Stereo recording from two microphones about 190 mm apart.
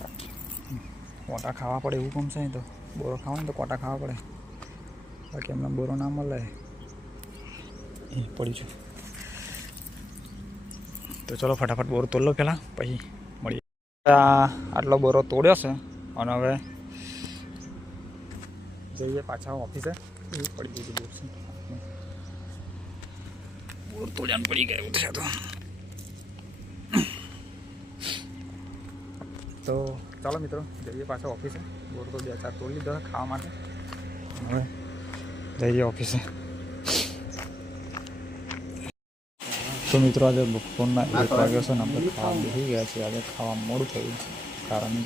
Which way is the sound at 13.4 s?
5° right (ahead or behind).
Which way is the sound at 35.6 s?
5° left (ahead or behind).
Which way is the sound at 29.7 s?
65° right (ahead or behind).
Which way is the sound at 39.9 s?
Centre (ahead or behind).